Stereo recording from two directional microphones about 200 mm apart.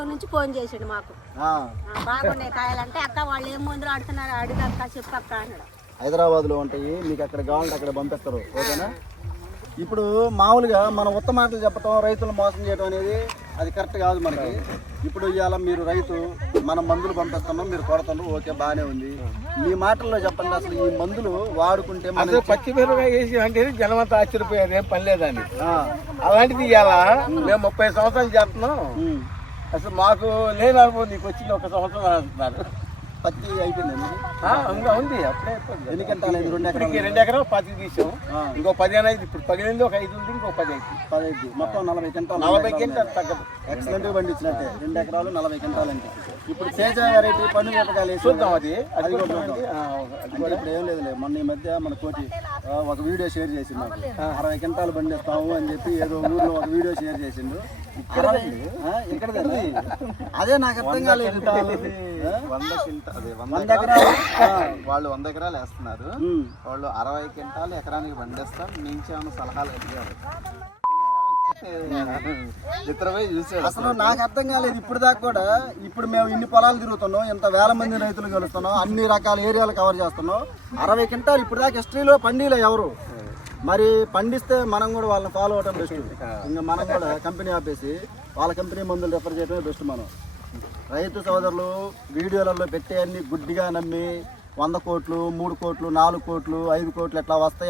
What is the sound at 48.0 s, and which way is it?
A man's voice, 10° right (ahead or behind).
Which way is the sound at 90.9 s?
10° right (ahead or behind).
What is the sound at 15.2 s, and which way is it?
A woman's voice, centre (ahead or behind).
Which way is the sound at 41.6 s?
15° right (ahead or behind).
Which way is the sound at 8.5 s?
55° left (ahead or behind).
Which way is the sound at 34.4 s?
5° right (ahead or behind).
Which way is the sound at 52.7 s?
15° right (ahead or behind).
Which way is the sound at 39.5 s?
5° right (ahead or behind).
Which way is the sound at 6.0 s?
20° right (ahead or behind).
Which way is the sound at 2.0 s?
Centre (ahead or behind).